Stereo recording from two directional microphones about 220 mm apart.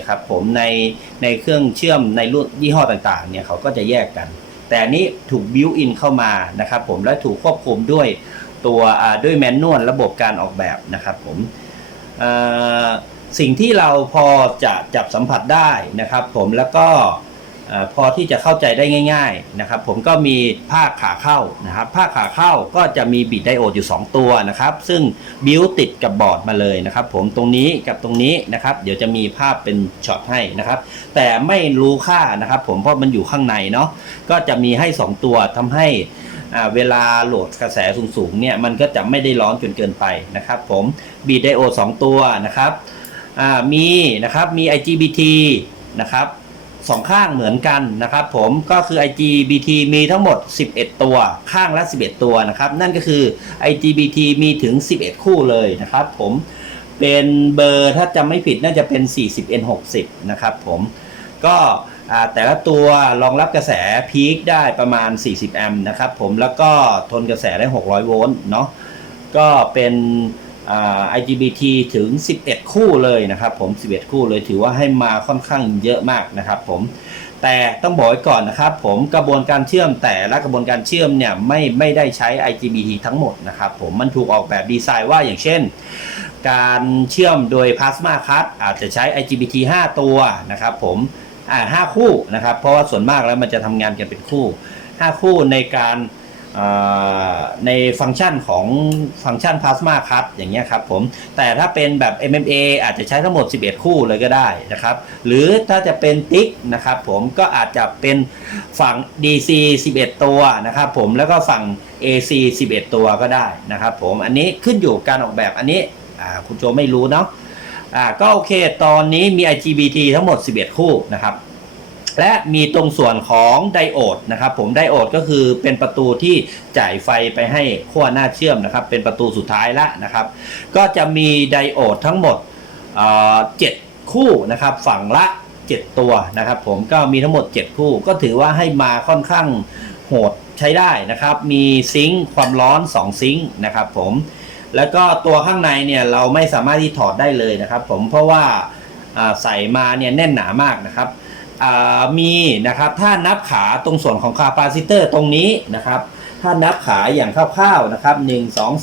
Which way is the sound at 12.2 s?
40° right (ahead or behind).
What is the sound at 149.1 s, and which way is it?
Speech, 35° right (ahead or behind).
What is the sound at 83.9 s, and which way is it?
Speech, 35° right (ahead or behind).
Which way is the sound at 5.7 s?
40° right (ahead or behind).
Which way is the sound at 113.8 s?
35° right (ahead or behind).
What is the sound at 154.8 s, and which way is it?
Speech, 25° right (ahead or behind).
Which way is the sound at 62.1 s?
40° right (ahead or behind).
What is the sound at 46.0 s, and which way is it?
Speech, 35° right (ahead or behind).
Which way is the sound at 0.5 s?
40° right (ahead or behind).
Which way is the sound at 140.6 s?
35° right (ahead or behind).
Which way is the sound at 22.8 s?
35° right (ahead or behind).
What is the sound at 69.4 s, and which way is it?
Speech, 35° right (ahead or behind).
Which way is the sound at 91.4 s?
35° right (ahead or behind).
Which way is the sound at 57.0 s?
25° right (ahead or behind).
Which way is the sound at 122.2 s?
35° right (ahead or behind).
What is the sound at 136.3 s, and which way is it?
Speech, 35° right (ahead or behind).